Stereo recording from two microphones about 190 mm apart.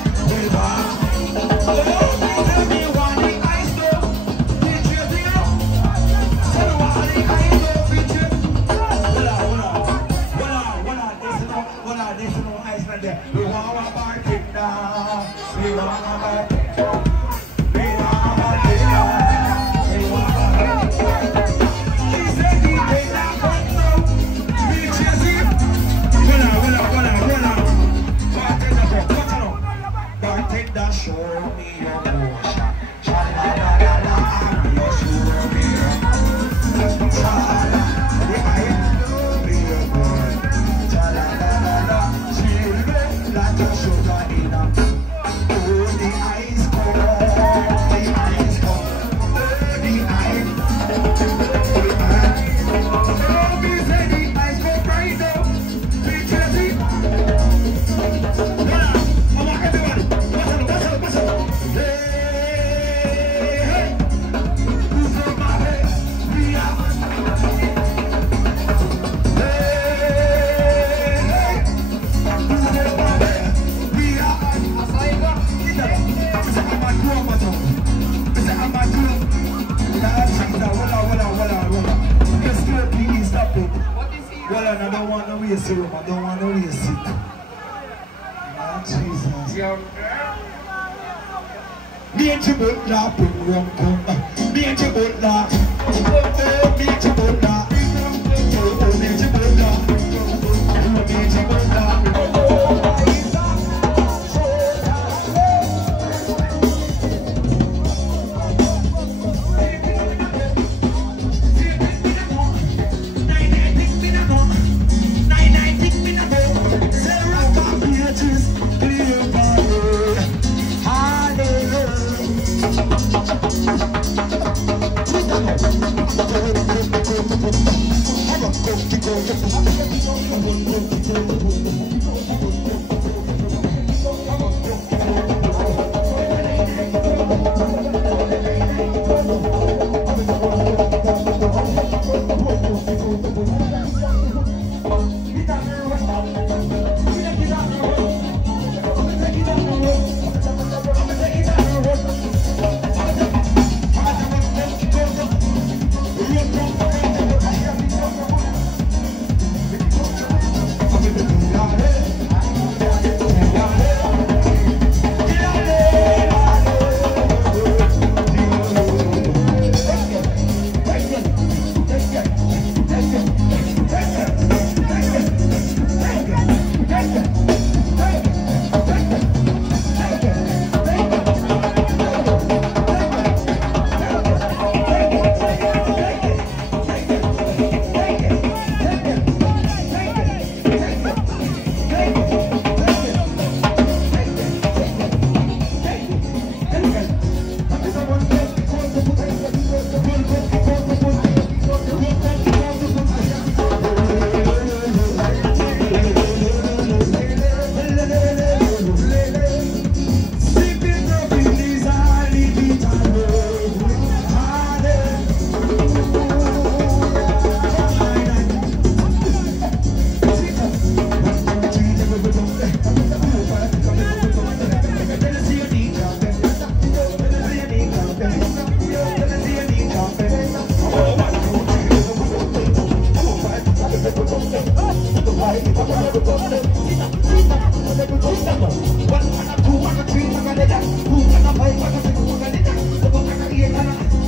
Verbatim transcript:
I don't want to waste it. Oh, Jesus. Yeah. Me and your boat laugh, bring rum come. Me and your boat laugh. Oh, me and your boat laugh. Oh, me and your boat laugh. Oh, me and your boat laugh. One, two, one, three, one, two, one, five, one, six, one,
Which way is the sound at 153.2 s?
Centre (ahead or behind).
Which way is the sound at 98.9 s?
5° left (ahead or behind).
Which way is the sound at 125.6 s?
Centre (ahead or behind).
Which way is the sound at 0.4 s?
35° left (ahead or behind).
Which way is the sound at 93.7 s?
5° left (ahead or behind).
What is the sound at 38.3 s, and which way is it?
Music, 65° left (ahead or behind).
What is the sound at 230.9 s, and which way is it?
Music, centre (ahead or behind).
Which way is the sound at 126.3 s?
20° right (ahead or behind).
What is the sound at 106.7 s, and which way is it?
Drum, centre (ahead or behind).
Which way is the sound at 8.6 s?
35° left (ahead or behind).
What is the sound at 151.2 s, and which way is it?
Music, centre (ahead or behind).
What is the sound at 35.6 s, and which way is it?
Music, 60° left (ahead or behind).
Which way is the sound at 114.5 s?
40° right (ahead or behind).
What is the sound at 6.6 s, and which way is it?
Music, 35° left (ahead or behind).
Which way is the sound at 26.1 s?
60° left (ahead or behind).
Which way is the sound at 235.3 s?
Centre (ahead or behind).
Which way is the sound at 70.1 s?
60° left (ahead or behind).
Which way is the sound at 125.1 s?
20° right (ahead or behind).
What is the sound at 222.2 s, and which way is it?
Music, centre (ahead or behind).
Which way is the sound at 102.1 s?
5° right (ahead or behind).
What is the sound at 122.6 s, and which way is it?
Music, 20° right (ahead or behind).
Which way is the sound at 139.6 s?
20° right (ahead or behind).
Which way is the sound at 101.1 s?
50° left (ahead or behind).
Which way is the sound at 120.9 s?
Centre (ahead or behind).